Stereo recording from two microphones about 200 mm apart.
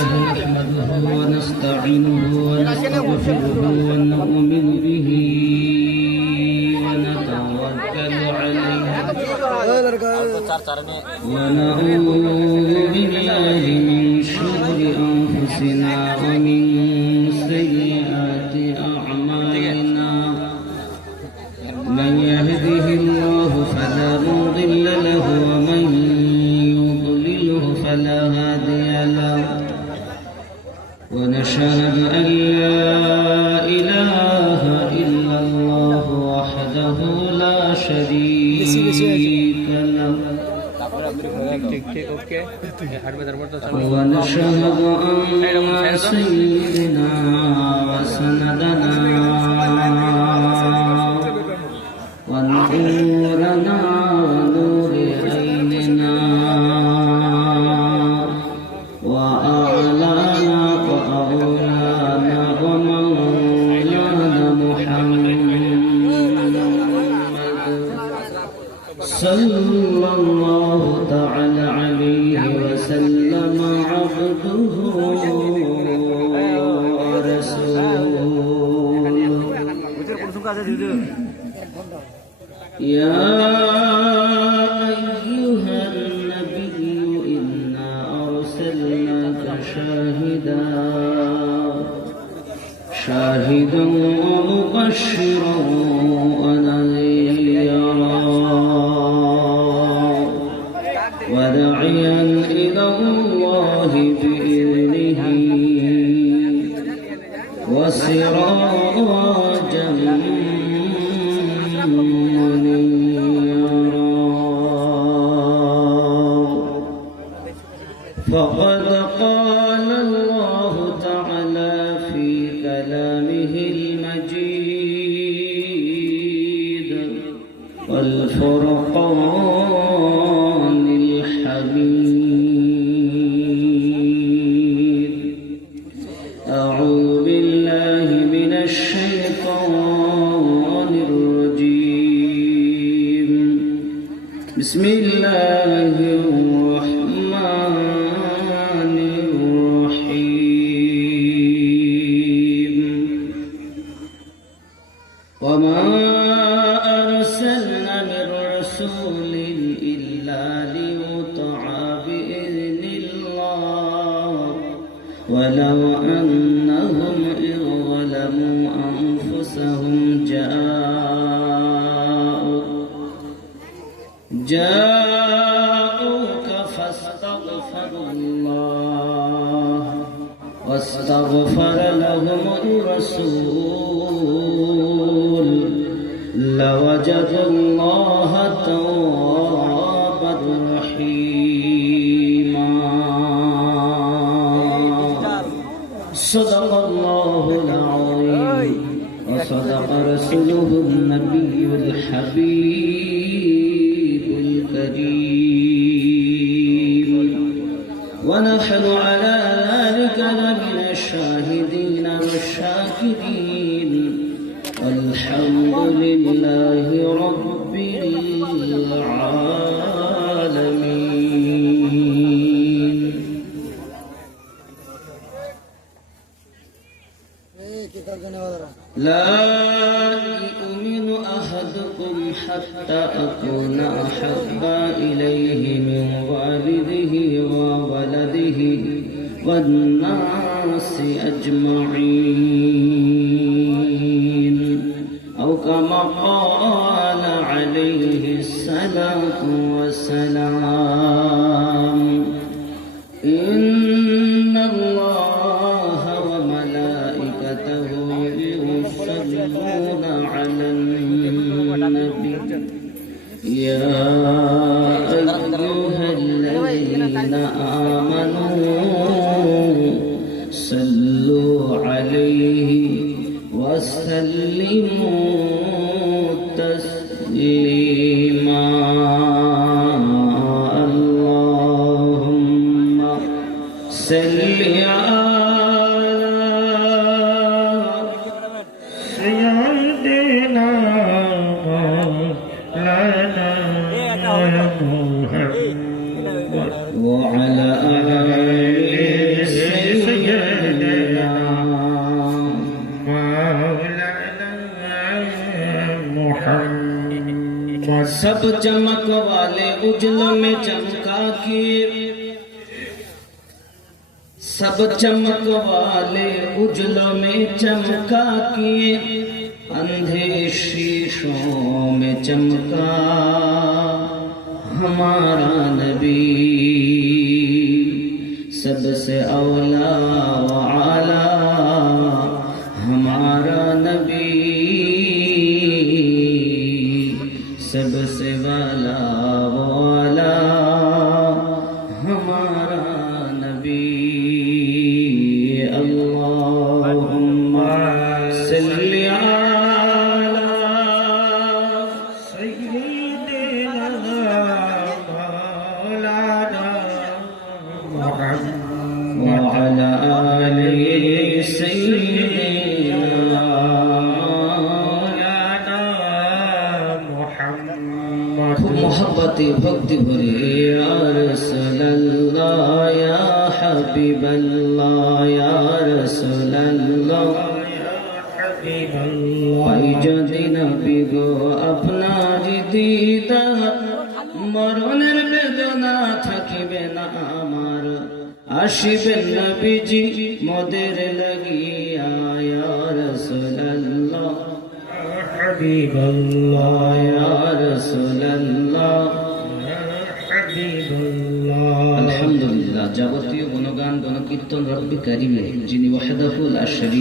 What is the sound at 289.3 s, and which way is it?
Music, 55° left (ahead or behind).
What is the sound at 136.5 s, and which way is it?
Music, 55° left (ahead or behind).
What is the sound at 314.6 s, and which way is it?
Mantra, 55° left (ahead or behind).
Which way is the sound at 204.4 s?
55° left (ahead or behind).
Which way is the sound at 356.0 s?
55° left (ahead or behind).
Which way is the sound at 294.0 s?
25° left (ahead or behind).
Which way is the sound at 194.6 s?
20° left (ahead or behind).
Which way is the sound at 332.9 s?
55° left (ahead or behind).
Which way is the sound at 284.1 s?
55° left (ahead or behind).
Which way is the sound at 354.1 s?
55° left (ahead or behind).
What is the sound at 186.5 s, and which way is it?
Mantra, 55° left (ahead or behind).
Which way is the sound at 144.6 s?
55° left (ahead or behind).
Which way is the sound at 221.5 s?
55° left (ahead or behind).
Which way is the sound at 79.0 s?
50° left (ahead or behind).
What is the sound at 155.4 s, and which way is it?
Mantra, 55° left (ahead or behind).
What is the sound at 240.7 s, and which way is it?
Mantra, 55° left (ahead or behind).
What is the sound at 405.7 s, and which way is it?
Music, 55° left (ahead or behind).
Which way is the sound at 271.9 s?
55° left (ahead or behind).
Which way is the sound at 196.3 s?
55° left (ahead or behind).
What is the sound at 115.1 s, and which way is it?
Mantra, 55° left (ahead or behind).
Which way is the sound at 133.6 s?
55° left (ahead or behind).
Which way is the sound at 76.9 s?
55° left (ahead or behind).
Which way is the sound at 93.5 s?
55° left (ahead or behind).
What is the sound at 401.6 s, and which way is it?
Mantra, 55° left (ahead or behind).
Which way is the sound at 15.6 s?
55° left (ahead or behind).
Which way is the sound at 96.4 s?
60° left (ahead or behind).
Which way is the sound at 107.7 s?
55° left (ahead or behind).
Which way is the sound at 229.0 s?
55° left (ahead or behind).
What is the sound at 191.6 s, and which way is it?
Mantra, 55° left (ahead or behind).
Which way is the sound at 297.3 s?
55° left (ahead or behind).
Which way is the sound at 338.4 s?
55° left (ahead or behind).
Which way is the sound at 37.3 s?
55° left (ahead or behind).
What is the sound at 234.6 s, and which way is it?
Mantra, 55° left (ahead or behind).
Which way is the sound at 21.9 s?
55° left (ahead or behind).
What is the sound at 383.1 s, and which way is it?
Music, 55° left (ahead or behind).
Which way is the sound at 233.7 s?
55° left (ahead or behind).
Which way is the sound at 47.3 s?
55° left (ahead or behind).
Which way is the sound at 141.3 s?
55° left (ahead or behind).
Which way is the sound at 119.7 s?
55° left (ahead or behind).